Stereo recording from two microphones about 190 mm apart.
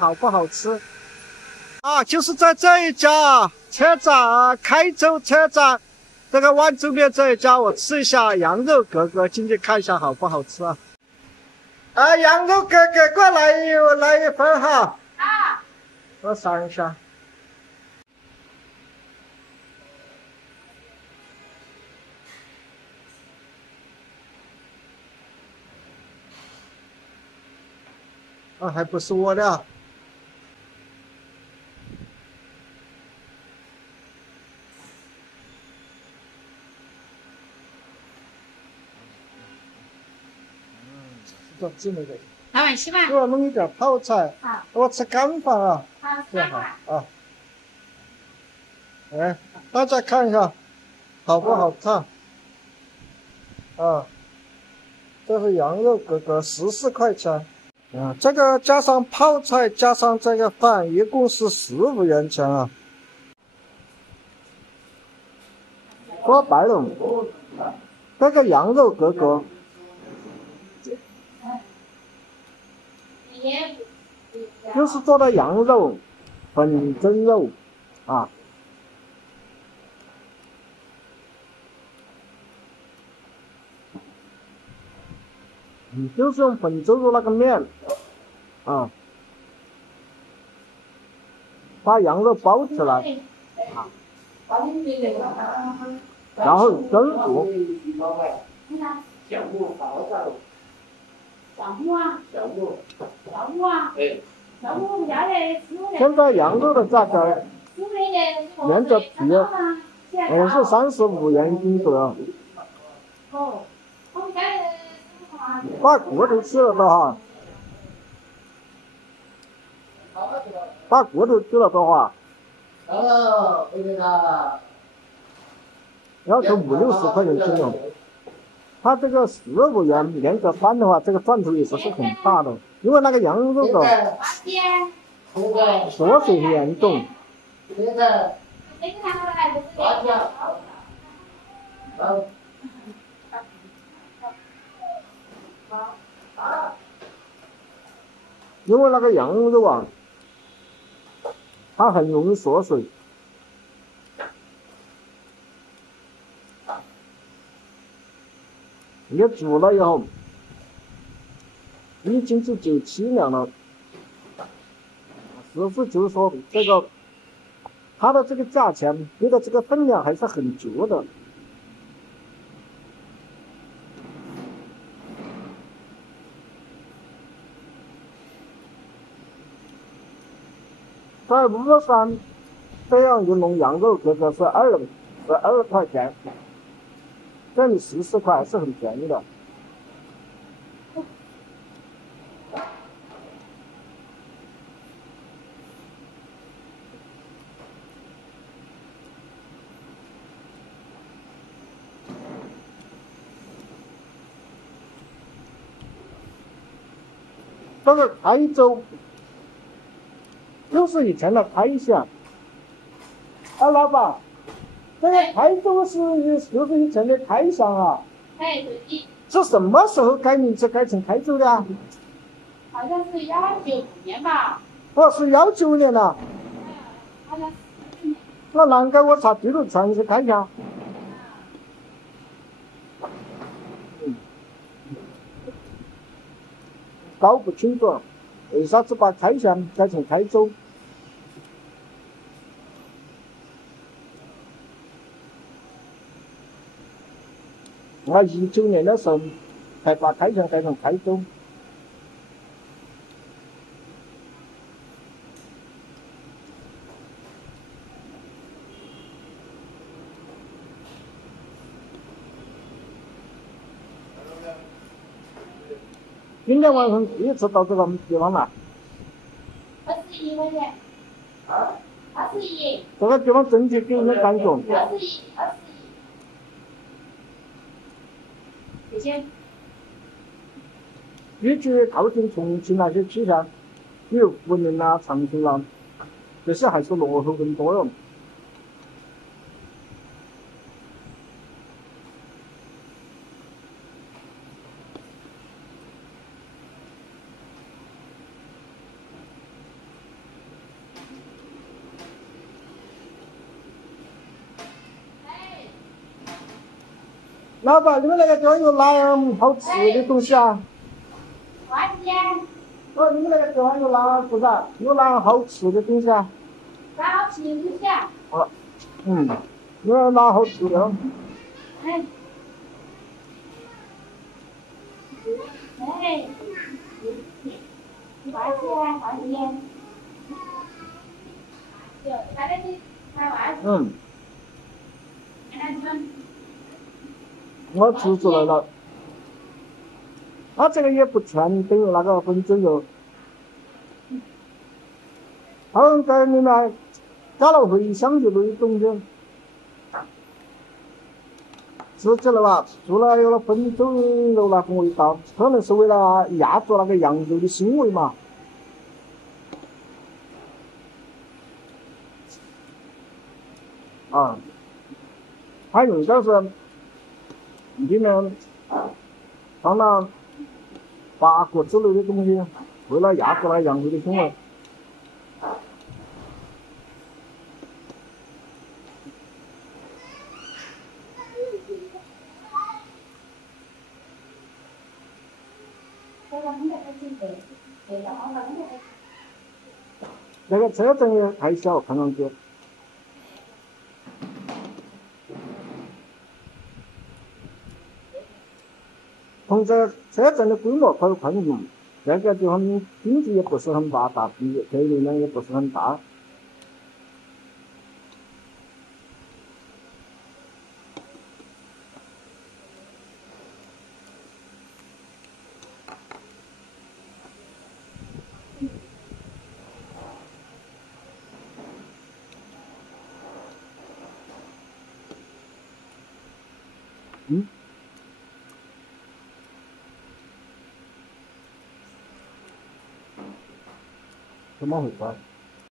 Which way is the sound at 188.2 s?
15° left (ahead or behind).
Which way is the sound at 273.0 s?
20° left (ahead or behind).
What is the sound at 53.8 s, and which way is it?
Speech, centre (ahead or behind).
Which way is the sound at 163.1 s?
15° left (ahead or behind).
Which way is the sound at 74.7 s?
20° left (ahead or behind).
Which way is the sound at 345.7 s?
20° left (ahead or behind).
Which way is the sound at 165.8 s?
20° left (ahead or behind).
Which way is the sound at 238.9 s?
25° left (ahead or behind).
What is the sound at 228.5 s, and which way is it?
A woman's voice, 25° left (ahead or behind).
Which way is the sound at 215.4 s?
20° left (ahead or behind).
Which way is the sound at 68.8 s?
20° left (ahead or behind).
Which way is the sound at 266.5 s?
20° left (ahead or behind).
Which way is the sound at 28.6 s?
Centre (ahead or behind).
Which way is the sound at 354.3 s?
15° left (ahead or behind).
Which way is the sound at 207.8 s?
25° left (ahead or behind).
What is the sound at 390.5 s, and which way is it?
A man's voice, 20° left (ahead or behind).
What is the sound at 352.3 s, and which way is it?
Speech, 25° left (ahead or behind).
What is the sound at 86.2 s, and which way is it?
Speech, 15° left (ahead or behind).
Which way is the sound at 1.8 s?
Centre (ahead or behind).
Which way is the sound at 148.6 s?
20° left (ahead or behind).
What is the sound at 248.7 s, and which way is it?
Speech, 25° left (ahead or behind).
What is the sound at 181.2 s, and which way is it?
Speech, 20° left (ahead or behind).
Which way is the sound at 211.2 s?
20° left (ahead or behind).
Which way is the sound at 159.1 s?
20° left (ahead or behind).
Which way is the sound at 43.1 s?
Centre (ahead or behind).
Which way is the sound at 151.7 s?
25° left (ahead or behind).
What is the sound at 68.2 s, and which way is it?
A man's voice, 20° left (ahead or behind).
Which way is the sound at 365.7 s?
25° left (ahead or behind).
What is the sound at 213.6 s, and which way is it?
A woman's voice, 25° left (ahead or behind).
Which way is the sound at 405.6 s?
15° left (ahead or behind).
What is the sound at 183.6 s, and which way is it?
A man's voice, 15° left (ahead or behind).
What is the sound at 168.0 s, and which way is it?
Speech, 20° left (ahead or behind).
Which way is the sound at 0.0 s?
25° left (ahead or behind).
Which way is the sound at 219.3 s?
20° left (ahead or behind).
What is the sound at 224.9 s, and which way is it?
A woman's voice, 25° left (ahead or behind).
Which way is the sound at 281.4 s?
20° left (ahead or behind).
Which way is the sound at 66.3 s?
20° left (ahead or behind).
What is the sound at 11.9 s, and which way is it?
A man's voice, 5° left (ahead or behind).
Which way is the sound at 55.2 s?
Centre (ahead or behind).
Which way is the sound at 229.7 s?
25° left (ahead or behind).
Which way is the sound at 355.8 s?
25° left (ahead or behind).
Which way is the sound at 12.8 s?
20° left (ahead or behind).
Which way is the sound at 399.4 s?
20° left (ahead or behind).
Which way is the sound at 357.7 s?
10° left (ahead or behind).